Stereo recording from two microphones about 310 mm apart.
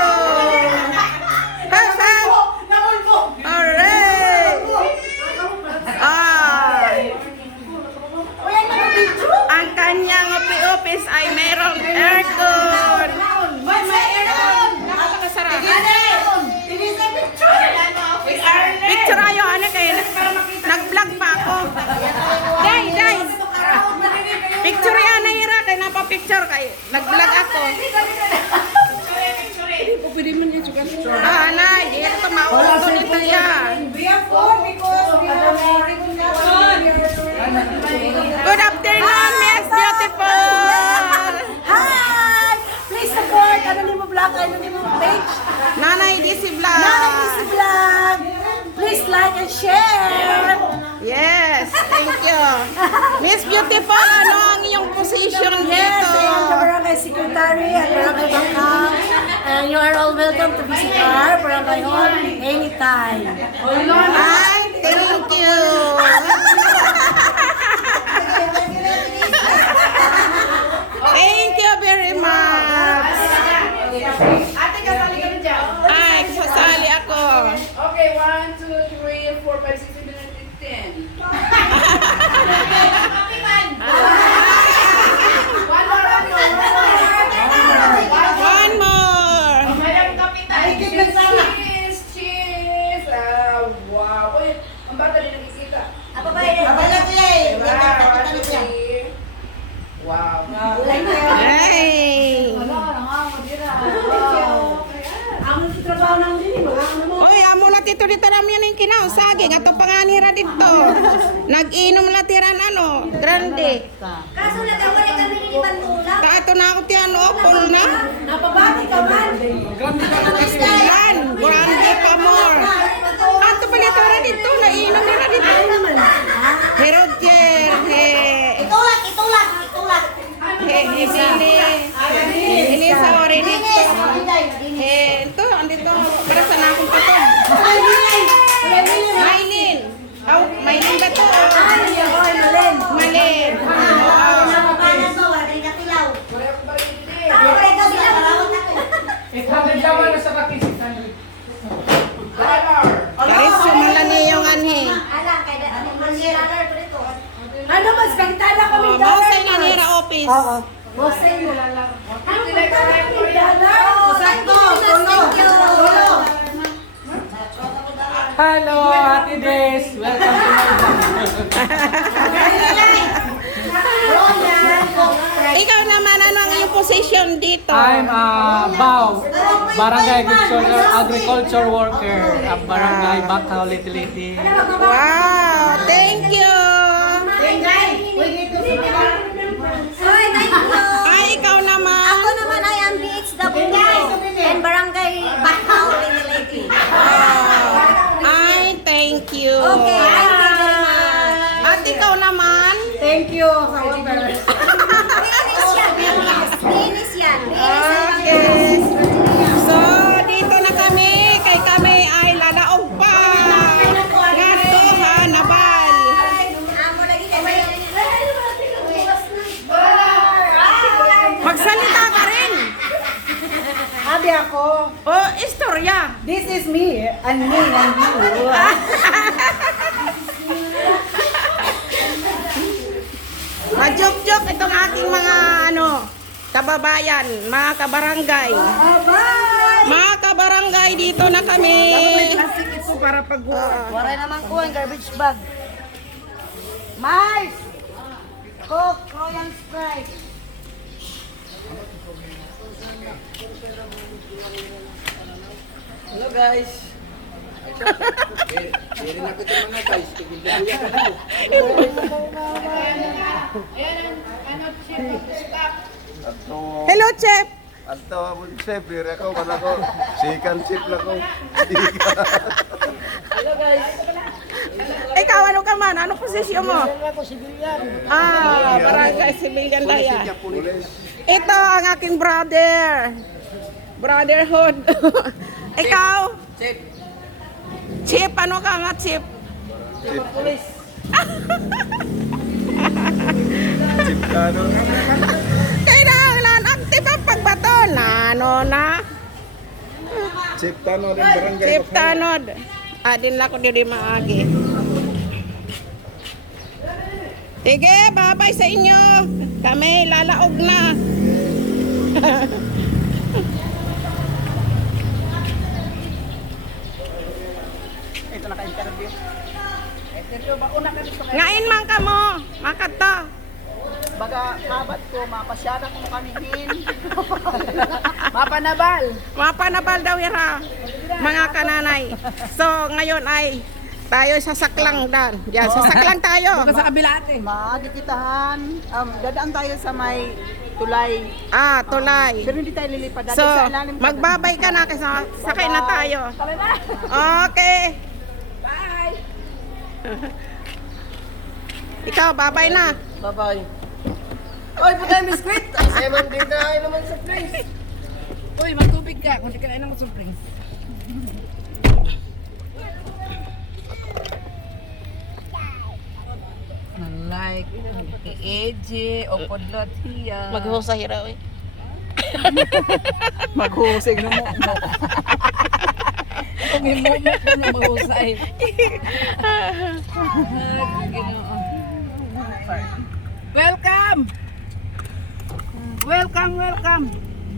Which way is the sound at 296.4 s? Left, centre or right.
Centre.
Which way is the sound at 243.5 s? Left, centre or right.
Centre.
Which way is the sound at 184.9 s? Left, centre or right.
Centre.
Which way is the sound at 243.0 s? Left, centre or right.
Right.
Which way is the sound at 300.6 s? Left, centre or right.
Centre.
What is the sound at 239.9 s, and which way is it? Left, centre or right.
Music, centre.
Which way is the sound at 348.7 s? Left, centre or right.
Left.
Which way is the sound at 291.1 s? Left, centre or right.
Centre.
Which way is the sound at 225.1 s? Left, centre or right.
Centre.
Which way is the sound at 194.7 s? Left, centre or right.
Centre.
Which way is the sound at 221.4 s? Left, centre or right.
Centre.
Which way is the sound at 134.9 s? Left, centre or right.
Right.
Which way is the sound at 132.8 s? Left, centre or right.
Right.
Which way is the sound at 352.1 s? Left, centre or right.
Centre.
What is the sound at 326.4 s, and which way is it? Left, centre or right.
Speech, centre.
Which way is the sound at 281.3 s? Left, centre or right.
Centre.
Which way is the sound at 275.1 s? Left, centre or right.
Centre.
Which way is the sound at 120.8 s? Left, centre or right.
Right.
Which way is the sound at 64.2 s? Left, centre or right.
Centre.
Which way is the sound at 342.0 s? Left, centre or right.
Centre.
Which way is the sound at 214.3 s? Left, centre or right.
Right.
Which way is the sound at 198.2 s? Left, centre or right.
Centre.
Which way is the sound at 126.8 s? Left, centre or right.
Right.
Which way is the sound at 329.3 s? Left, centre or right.
Centre.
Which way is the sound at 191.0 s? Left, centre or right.
Right.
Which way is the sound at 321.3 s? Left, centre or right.
Centre.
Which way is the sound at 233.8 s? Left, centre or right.
Centre.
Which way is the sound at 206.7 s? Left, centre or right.
Right.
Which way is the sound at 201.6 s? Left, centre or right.
Centre.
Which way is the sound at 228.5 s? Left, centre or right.
Centre.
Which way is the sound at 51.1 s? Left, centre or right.
Centre.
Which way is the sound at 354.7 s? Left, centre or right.
Centre.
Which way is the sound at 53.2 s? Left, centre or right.
Centre.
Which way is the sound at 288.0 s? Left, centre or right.
Centre.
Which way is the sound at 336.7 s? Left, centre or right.
Left.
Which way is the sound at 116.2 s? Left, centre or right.
Right.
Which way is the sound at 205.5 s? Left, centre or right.
Centre.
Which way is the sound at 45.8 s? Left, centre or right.
Centre.